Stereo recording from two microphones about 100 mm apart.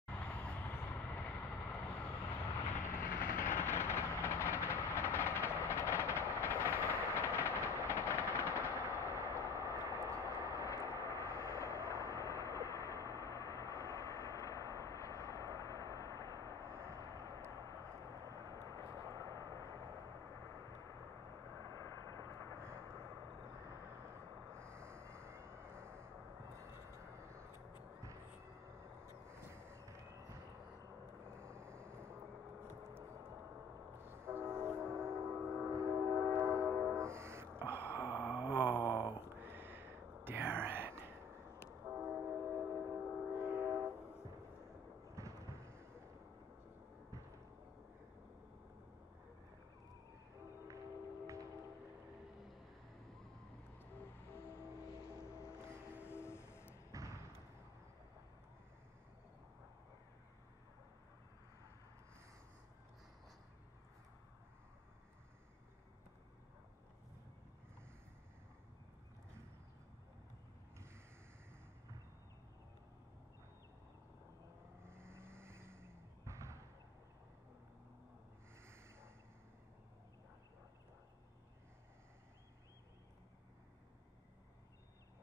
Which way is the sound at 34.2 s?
25° right (ahead or behind).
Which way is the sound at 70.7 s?
25° right (ahead or behind).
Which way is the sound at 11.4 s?
30° left (ahead or behind).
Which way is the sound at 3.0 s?
20° left (ahead or behind).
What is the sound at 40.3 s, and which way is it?
Whispering, 20° right (ahead or behind).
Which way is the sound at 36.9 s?
25° right (ahead or behind).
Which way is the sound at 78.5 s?
25° right (ahead or behind).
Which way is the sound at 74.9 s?
25° right (ahead or behind).